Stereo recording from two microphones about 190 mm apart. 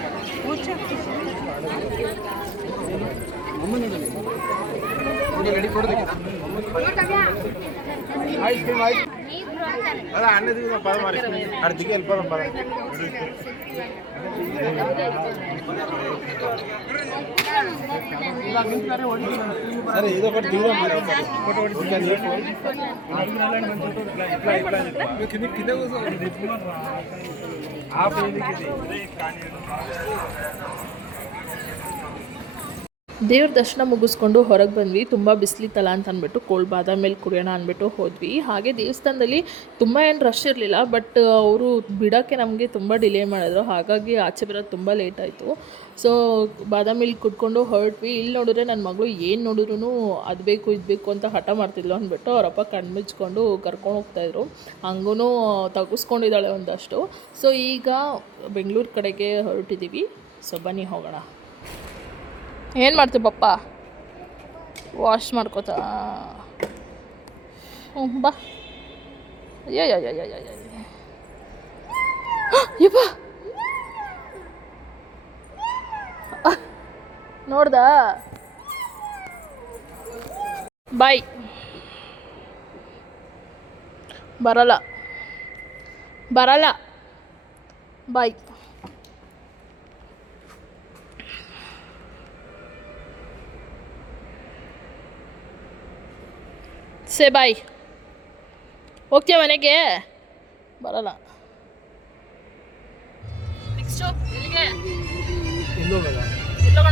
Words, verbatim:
అదే అన్నది పదం అక్కడ దిగి వెళ్ళిపోదాం పదం. సరే ఏదో ఒకటి దిగుదాం మరి కింద కింద ದೇವ್ರ ದರ್ಶನ ಮುಗಿಸ್ಕೊಂಡು ಹೊರಗೆ ಬಂದ್ವಿ. ತುಂಬ ಬಿಸಿಲಿತ್ತಲ್ಲ ಅಂತ ಅಂದ್ಬಿಟ್ಟು ಕೋಲ್ಡ್ ಬಾದಾಮ್ ಮೇಲೆ ಕುಡಿಯೋಣ ಅಂದ್ಬಿಟ್ಟು ಹೋದ್ವಿ. ಹಾಗೆ ದೇವಸ್ಥಾನದಲ್ಲಿ ತುಂಬ ಏನು ರಶ್ ಇರಲಿಲ್ಲ, ಬಟ್ ಅವರು ಬಿಡೋಕ್ಕೆ ನಮಗೆ ತುಂಬ ಡಿಲೇ ಮಾಡಿದ್ರು, ಹಾಗಾಗಿ ಆಚೆ ಬರೋದು ತುಂಬ ಲೇಟ್ ಆಯಿತು. ಸೊ ಬಾದಾಮ್ ಮಿಲ್ಕ್ ಕುಟ್ಕೊಂಡು ಹೊರಟ್ವಿ. ಇಲ್ಲಿ ನೋಡಿದ್ರೆ ನನ್ನ ಮಗಳು ಏನು ನೋಡಿದ್ರು ಅದು ಬೇಕು ಇದು ಬೇಕು ಅಂತ ಹಠ ಮಾಡ್ತಿದ್ಲು ಅಂದ್ಬಿಟ್ಟು ಅವರಪ್ಪ ಕಣ್ಮುಚ್ಕೊಂಡು ಕರ್ಕೊಂಡು ಹೋಗ್ತಾಯಿದ್ರು. ಹಂಗೂ ತಗಿಸ್ಕೊಂಡಿದ್ದಾಳೆ ಒಂದಷ್ಟು. ಸೊ ಈಗ ಬೆಂಗಳೂರು ಕಡೆಗೆ ಹೊರಟಿದ್ದೀವಿ. ಸೊ ಬನ್ನಿ ಹೋಗೋಣ. ಏನು ಮಾಡ್ತೀವಿ ಪಪ್ಪ? ವಾಶ್ ಮಾಡ್ಕೋತಾ ಹ್ಞೂ ಬಾ. ಯಾ ಯಾ ಯಾ ಯಾ ಯಾ ಯಪ್ಪ ನೋಡ್ದಾ? ಬಾಯ್ ಬರಲ್ಲ ಬರಲ್ಲ ಬಾಯ್. ಸೇ ಬಾಯ್. ಹೋಗ್ತೀಯ ಮನೆಗೆ? ಬರಲ್ಲ. ನೆಕ್ಸ್ಟು ಎಲ್ಲಿಗೆ?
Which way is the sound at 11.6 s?
25° left (ahead or behind).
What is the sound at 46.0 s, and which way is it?
Speech, 30° right (ahead or behind).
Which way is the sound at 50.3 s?
35° right (ahead or behind).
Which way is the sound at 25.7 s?
65° left (ahead or behind).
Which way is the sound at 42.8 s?
40° right (ahead or behind).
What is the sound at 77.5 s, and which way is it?
Speech, 15° right (ahead or behind).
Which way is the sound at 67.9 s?
5° right (ahead or behind).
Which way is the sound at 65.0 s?
5° left (ahead or behind).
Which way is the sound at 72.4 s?
5° left (ahead or behind).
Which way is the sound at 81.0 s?
5° left (ahead or behind).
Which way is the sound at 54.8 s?
30° right (ahead or behind).